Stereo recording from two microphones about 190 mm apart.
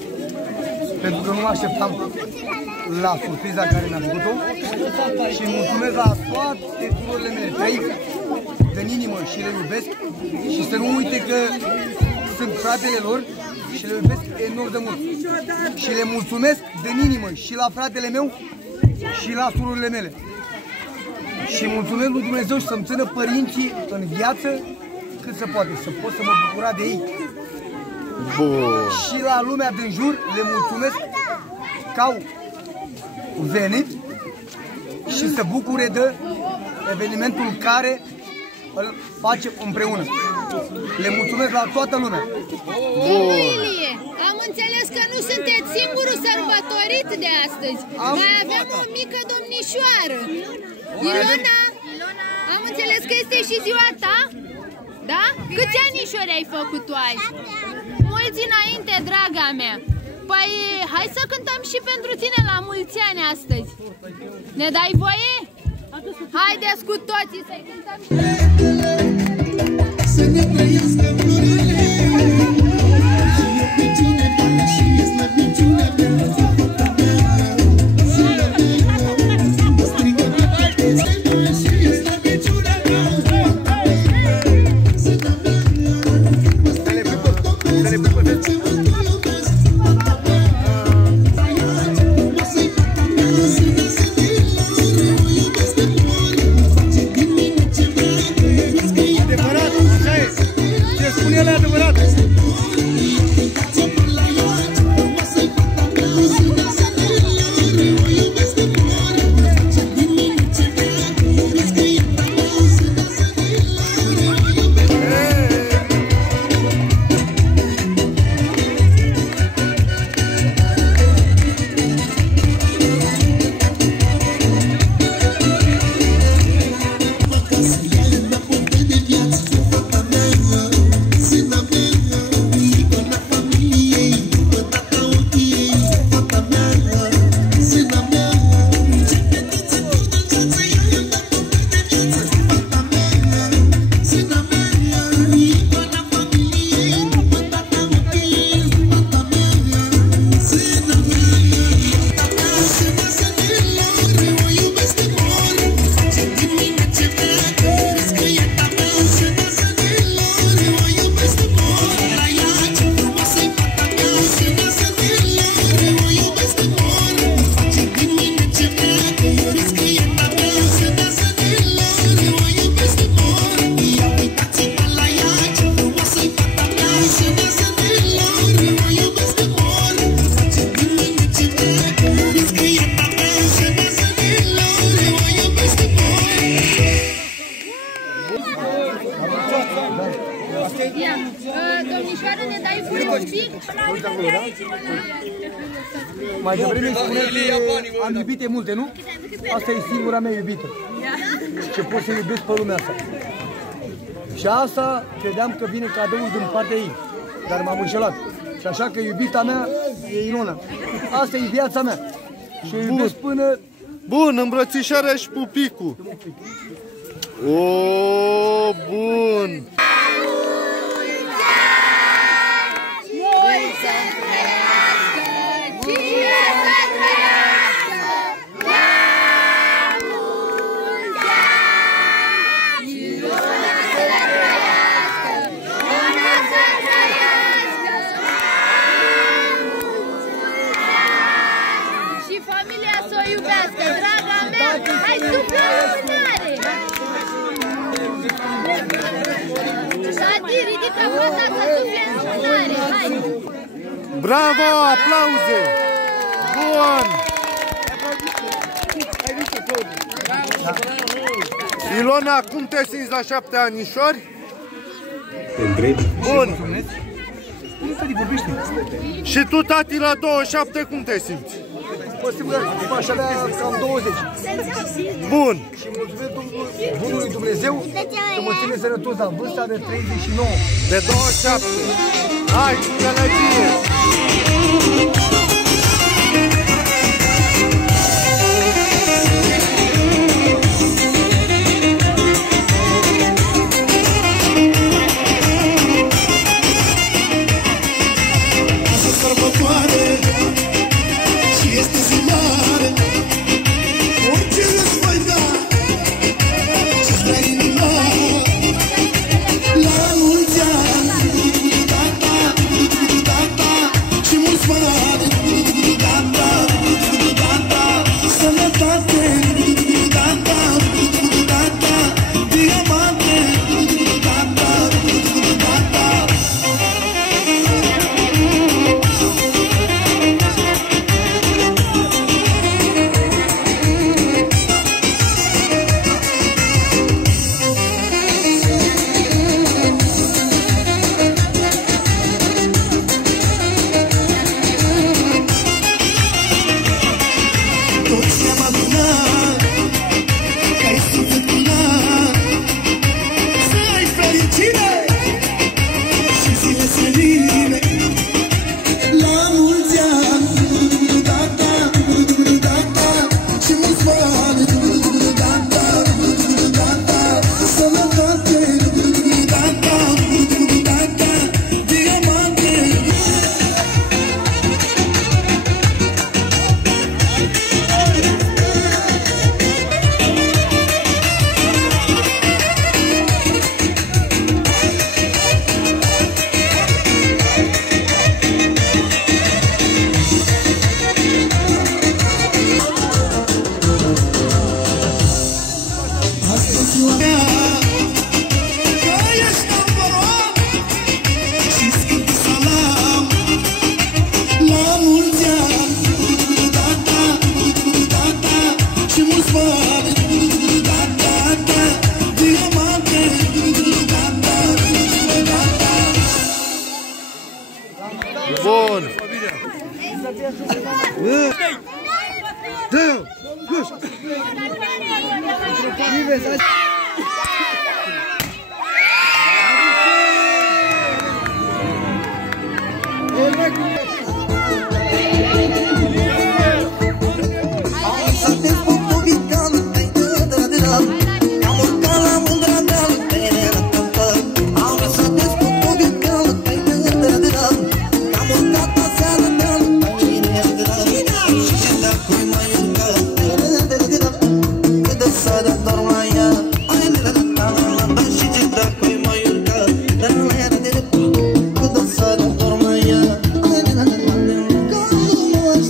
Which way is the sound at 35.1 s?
20° right (ahead or behind).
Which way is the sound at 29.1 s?
25° right (ahead or behind).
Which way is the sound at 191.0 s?
65° right (ahead or behind).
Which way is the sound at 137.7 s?
65° right (ahead or behind).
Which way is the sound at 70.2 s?
55° right (ahead or behind).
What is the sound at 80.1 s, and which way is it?
Music, 55° right (ahead or behind).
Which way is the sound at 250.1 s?
70° right (ahead or behind).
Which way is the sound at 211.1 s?
25° right (ahead or behind).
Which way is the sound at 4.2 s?
55° right (ahead or behind).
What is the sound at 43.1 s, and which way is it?
A child's voice, 40° right (ahead or behind).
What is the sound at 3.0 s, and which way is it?
Speech, 20° right (ahead or behind).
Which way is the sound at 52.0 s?
70° right (ahead or behind).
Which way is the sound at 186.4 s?
45° right (ahead or behind).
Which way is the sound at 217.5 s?
Centre (ahead or behind).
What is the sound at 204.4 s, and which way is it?
A man's voice, 25° right (ahead or behind).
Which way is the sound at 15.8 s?
25° right (ahead or behind).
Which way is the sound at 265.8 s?
55° right (ahead or behind).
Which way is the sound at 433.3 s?
55° right (ahead or behind).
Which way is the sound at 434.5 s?
20° right (ahead or behind).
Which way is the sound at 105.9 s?
65° right (ahead or behind).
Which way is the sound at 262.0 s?
10° left (ahead or behind).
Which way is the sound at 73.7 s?
55° right (ahead or behind).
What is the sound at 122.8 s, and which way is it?
Music, 55° right (ahead or behind).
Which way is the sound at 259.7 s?
60° right (ahead or behind).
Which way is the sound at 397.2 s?
45° right (ahead or behind).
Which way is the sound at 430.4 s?
65° left (ahead or behind).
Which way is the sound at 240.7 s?
60° right (ahead or behind).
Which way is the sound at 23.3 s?
25° right (ahead or behind).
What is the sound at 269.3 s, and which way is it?
Speech, 5° left (ahead or behind).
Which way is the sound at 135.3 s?
65° right (ahead or behind).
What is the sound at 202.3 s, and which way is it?
Speech, 55° left (ahead or behind).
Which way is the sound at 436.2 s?
55° right (ahead or behind).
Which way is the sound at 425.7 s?
50° right (ahead or behind).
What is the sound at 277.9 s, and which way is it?
Speech, 25° left (ahead or behind).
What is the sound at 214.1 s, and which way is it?
Speech, centre (ahead or behind).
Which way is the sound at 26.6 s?
25° right (ahead or behind).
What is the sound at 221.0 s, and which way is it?
Crowd, 55° right (ahead or behind).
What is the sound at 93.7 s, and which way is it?
Music, 60° right (ahead or behind).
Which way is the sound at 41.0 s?
25° right (ahead or behind).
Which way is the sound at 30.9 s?
15° left (ahead or behind).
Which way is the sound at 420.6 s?
55° right (ahead or behind).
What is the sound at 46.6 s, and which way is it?
A woman's voice, 50° right (ahead or behind).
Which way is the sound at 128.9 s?
60° right (ahead or behind).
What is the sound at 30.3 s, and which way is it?
Speech, 15° left (ahead or behind).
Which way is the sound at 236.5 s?
55° right (ahead or behind).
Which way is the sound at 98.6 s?
65° right (ahead or behind).